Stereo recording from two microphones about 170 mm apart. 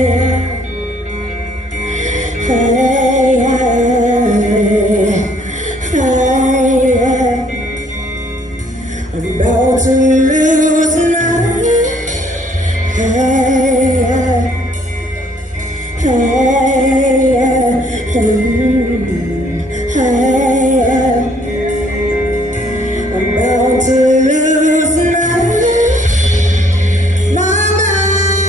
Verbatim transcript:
I'm about to lose my head. I'm about to lose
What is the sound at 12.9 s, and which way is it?
Music, 50° right (ahead or behind).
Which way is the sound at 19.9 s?
45° right (ahead or behind).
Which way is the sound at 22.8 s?
45° right (ahead or behind).